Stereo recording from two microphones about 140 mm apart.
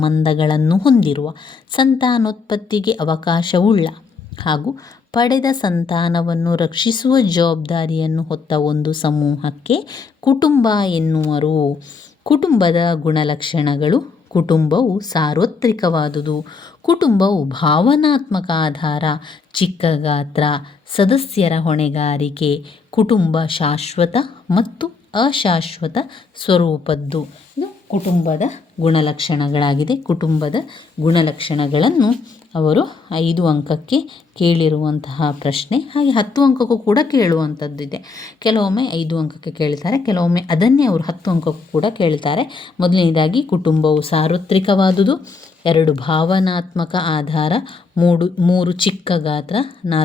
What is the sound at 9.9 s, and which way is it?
A woman's voice, 30° left (ahead or behind).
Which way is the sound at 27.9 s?
70° left (ahead or behind).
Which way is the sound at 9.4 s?
45° left (ahead or behind).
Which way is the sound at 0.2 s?
40° left (ahead or behind).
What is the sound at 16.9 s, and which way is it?
Speech, 30° left (ahead or behind).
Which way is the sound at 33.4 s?
35° left (ahead or behind).